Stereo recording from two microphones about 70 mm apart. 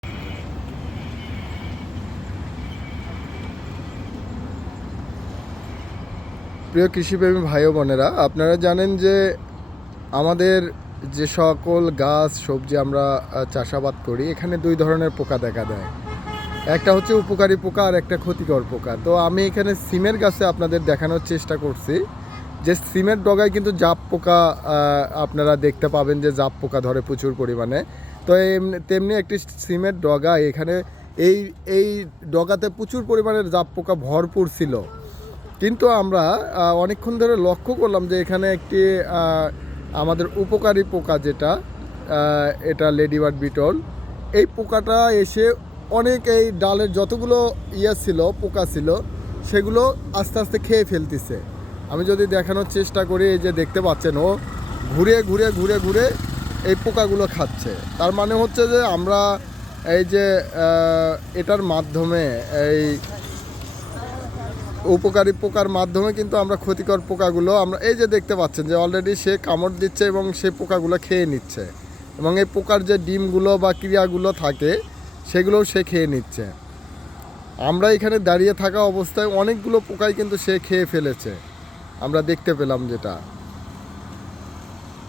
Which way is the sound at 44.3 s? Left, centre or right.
Right.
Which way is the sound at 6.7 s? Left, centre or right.
Centre.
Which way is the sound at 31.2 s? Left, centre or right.
Right.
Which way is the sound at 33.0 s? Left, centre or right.
Right.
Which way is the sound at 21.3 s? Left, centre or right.
Right.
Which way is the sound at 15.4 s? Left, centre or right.
Centre.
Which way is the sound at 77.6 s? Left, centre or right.
Right.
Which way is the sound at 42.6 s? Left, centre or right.
Centre.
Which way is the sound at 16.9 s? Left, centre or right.
Centre.